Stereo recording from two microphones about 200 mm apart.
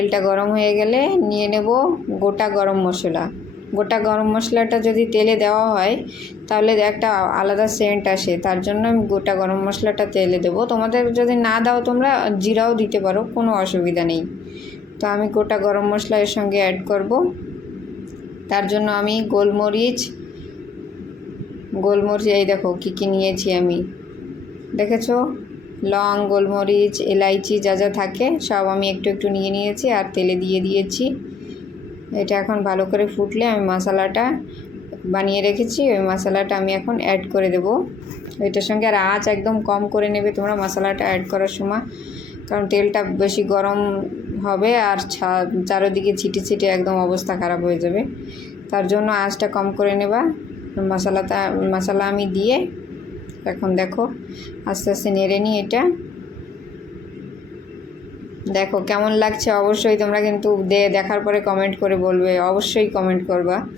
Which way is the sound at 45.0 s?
Centre (ahead or behind).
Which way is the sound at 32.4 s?
50° left (ahead or behind).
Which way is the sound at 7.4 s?
Centre (ahead or behind).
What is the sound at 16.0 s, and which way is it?
A woman's voice, centre (ahead or behind).